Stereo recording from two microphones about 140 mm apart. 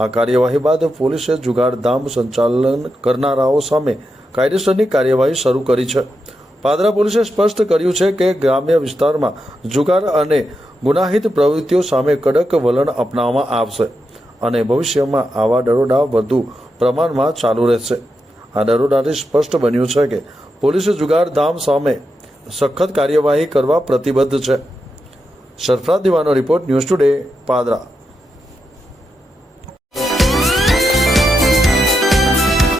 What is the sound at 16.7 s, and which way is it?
Speech, centre (ahead or behind).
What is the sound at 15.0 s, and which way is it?
Speech, 25° right (ahead or behind).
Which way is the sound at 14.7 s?
Centre (ahead or behind).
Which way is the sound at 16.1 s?
5° right (ahead or behind).